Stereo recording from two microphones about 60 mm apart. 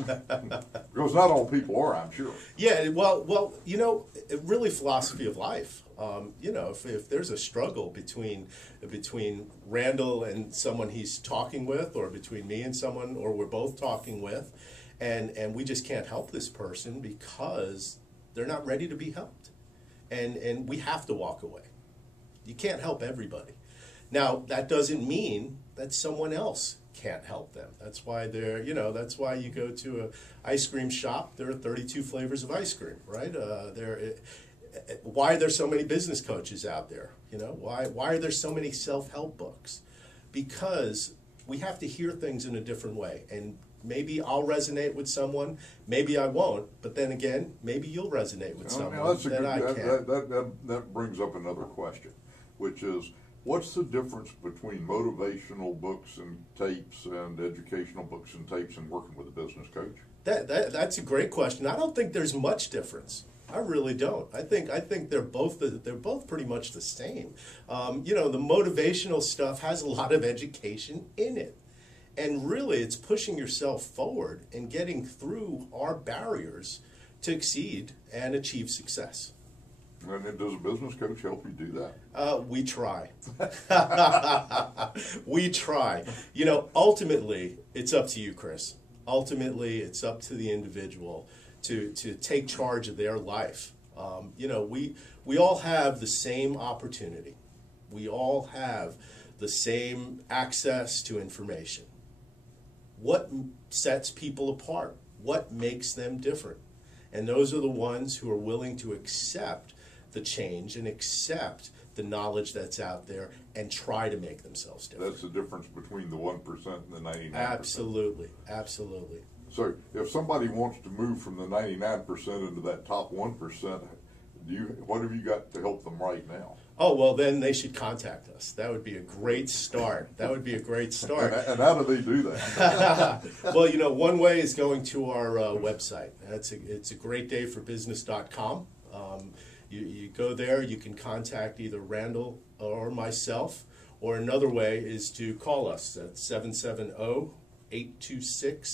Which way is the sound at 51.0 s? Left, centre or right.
Left.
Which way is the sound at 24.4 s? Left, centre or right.
Centre.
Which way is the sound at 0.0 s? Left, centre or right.
Centre.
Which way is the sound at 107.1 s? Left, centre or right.
Centre.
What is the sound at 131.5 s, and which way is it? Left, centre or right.
A man's voice, left.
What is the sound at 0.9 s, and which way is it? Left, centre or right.
Speech, left.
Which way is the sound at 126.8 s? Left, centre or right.
Centre.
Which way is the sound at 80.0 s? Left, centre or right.
Left.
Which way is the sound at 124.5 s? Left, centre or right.
Left.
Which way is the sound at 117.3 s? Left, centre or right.
Centre.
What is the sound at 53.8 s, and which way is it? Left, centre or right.
Speech, left.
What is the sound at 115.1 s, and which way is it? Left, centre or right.
Speech, left.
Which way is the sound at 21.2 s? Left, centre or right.
Centre.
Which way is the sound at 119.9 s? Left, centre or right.
Left.